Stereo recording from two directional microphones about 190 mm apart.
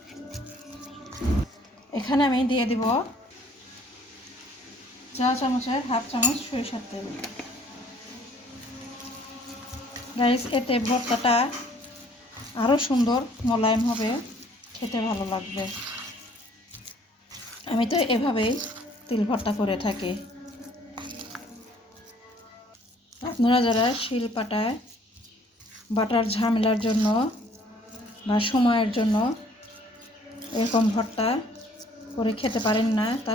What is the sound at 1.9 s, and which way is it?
A woman's voice, 25° left (ahead or behind).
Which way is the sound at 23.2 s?
25° left (ahead or behind).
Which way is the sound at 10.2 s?
30° left (ahead or behind).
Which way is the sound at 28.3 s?
25° left (ahead or behind).